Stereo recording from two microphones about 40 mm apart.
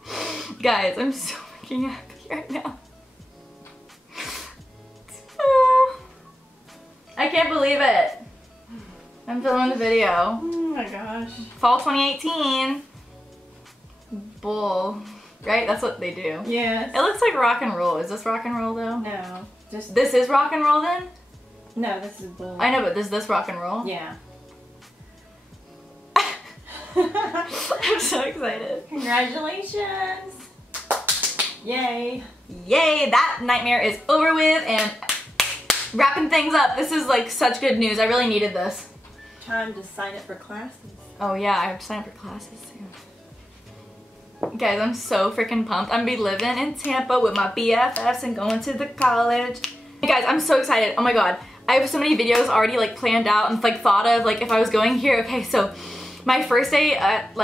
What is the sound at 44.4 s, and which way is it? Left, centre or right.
Speech, centre.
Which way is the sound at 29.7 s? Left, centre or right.
Centre.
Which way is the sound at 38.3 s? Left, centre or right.
Centre.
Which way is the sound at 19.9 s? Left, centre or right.
Centre.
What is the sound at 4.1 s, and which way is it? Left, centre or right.
Music, centre.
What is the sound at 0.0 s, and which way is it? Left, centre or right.
Speech, centre.